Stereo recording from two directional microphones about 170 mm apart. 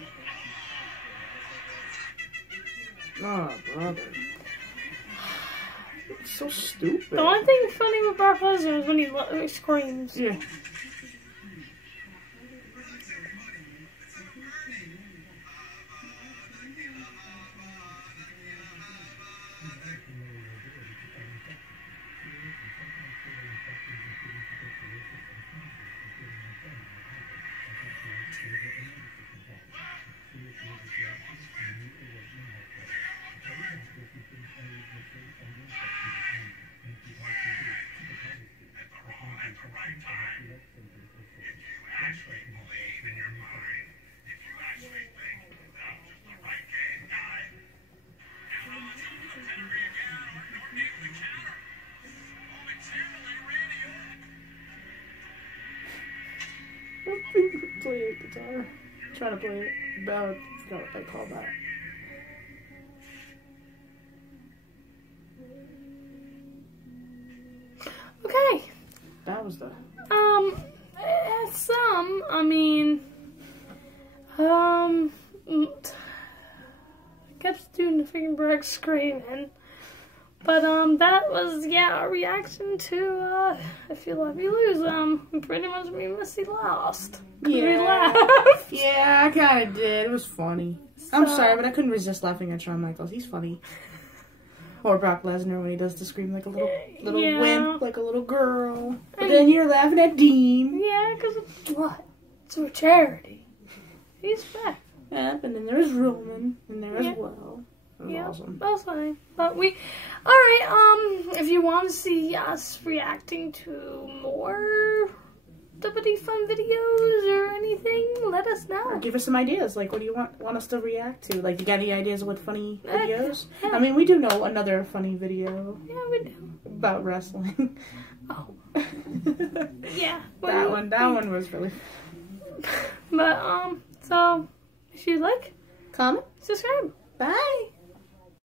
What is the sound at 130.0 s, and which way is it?
A child's voice, 15° left (ahead or behind).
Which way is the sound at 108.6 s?
15° left (ahead or behind).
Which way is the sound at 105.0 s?
25° right (ahead or behind).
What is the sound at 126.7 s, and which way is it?
Speech, 20° right (ahead or behind).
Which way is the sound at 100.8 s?
15° left (ahead or behind).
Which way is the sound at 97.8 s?
25° right (ahead or behind).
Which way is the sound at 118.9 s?
20° right (ahead or behind).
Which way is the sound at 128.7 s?
25° right (ahead or behind).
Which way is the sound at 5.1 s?
15° left (ahead or behind).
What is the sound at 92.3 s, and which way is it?
A woman's voice, 25° right (ahead or behind).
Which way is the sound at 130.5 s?
25° right (ahead or behind).